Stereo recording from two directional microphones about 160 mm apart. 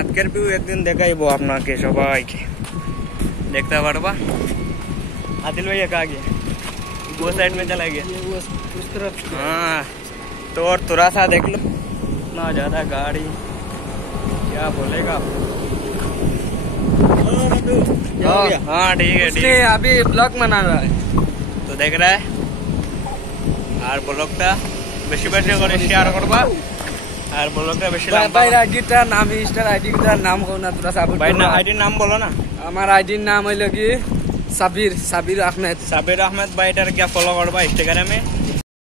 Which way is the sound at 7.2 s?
10° right (ahead or behind).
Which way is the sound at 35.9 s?
30° right (ahead or behind).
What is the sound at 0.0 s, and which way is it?
Speech, 80° left.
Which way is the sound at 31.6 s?
25° right (ahead or behind).